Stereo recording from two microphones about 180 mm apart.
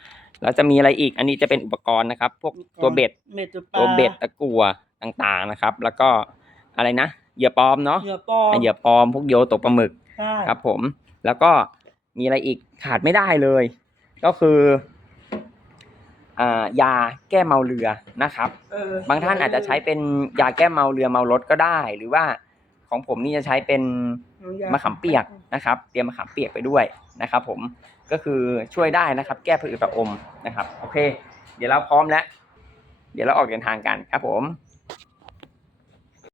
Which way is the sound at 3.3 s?
40° right (ahead or behind).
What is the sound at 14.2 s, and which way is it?
Speech, centre (ahead or behind).